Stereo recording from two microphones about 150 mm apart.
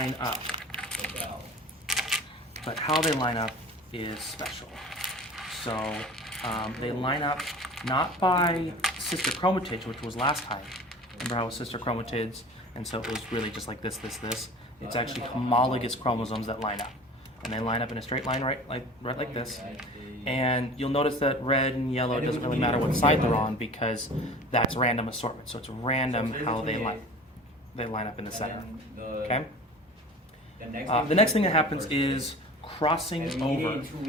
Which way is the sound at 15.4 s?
40° left (ahead or behind).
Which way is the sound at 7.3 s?
Centre (ahead or behind).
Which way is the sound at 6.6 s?
35° left (ahead or behind).